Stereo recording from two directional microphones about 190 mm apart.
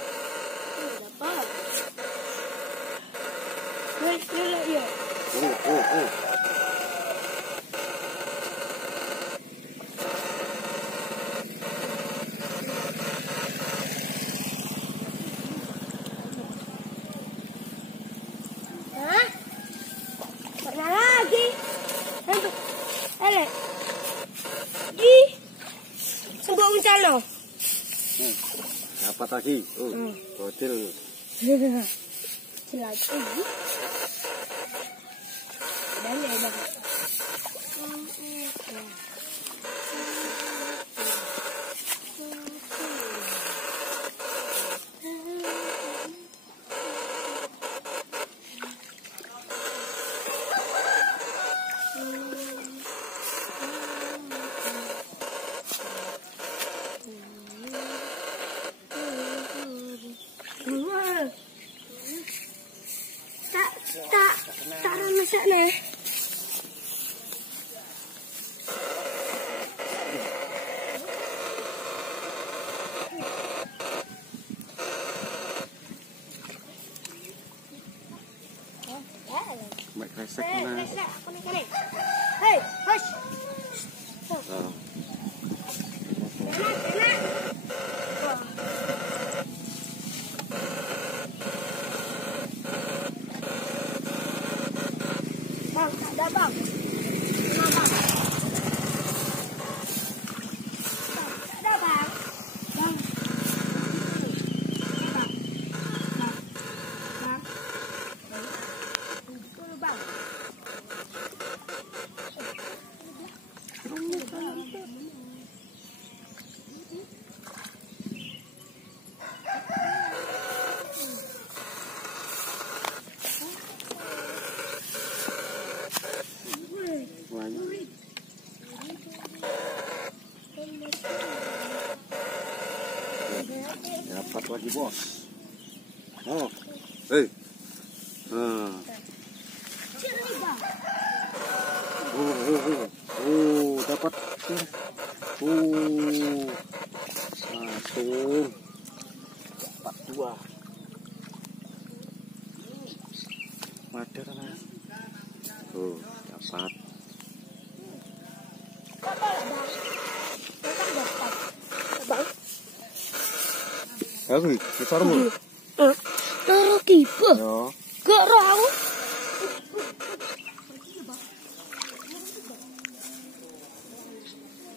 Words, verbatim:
Dapat. Wait, dulu ya. Oh, oh, oh. Hah? Pernah lagi? Untuk, ele, di, sebuah uncalo. Hmm, dapat lagi. Oh, hmm. Bocil. Lagi. Dan ya bang. Tak, tak ada masak ni. Mak kresek mana? Aku ni kene. Hei, hush. Oh. Bang, tak ada bang. Mana bang? Tak ada bang. Bang. Bang. Bang. Betul bang. Dapat lagi bos. Oh, hei. Ah. Oh, oh, oh, oh, dapat. Oh, satu, empat dua. Wadah lah. Oh, dapat. Aku, besar mu. Eh, taruh tipe. Ya. Gak rahu.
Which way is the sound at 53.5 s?
Centre (ahead or behind).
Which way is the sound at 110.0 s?
5° left (ahead or behind).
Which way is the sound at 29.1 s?
15° right (ahead or behind).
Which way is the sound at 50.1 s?
10° right (ahead or behind).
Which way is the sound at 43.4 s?
5° left (ahead or behind).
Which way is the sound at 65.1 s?
50° right (ahead or behind).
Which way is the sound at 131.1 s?
Centre (ahead or behind).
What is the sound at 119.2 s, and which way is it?
Crowing, 40° left (ahead or behind).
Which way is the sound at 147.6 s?
Centre (ahead or behind).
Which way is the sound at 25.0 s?
35° right (ahead or behind).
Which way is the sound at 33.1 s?
10° right (ahead or behind).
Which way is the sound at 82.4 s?
35° left (ahead or behind).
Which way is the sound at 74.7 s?
Centre (ahead or behind).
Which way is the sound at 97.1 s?
50° right (ahead or behind).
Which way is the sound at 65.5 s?
55° right (ahead or behind).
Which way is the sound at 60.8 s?
30° right (ahead or behind).